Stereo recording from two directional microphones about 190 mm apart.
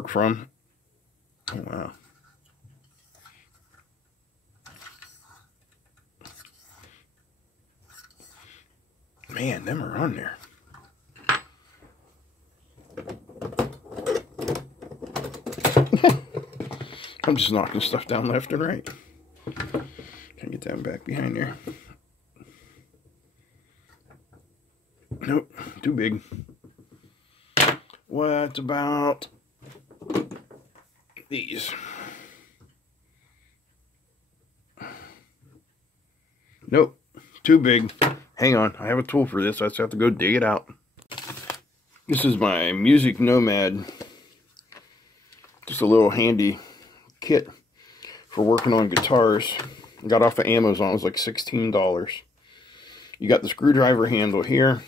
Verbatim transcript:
from. Oh, wow. Man, them are on there. I'm just knocking stuff down left and right. Can get that back behind there. Nope, too big. What about these? Nope, too big. Hang on, I have a tool for this. I just have to go dig it out. This is my Music Nomad. Just a little handy kit for working on guitars. Got off of Amazon. It was like sixteen dollars. You got the screwdriver handle here.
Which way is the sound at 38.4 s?
15° left (ahead or behind).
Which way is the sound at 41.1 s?
25° left (ahead or behind).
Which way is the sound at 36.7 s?
50° left (ahead or behind).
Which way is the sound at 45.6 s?
10° left (ahead or behind).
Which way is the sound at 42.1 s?
10° left (ahead or behind).